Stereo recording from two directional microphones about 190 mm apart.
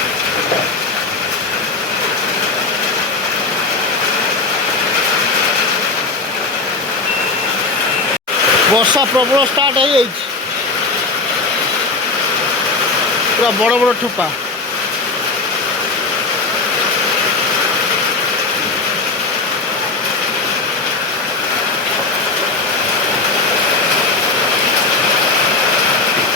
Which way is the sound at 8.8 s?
25° right (ahead or behind).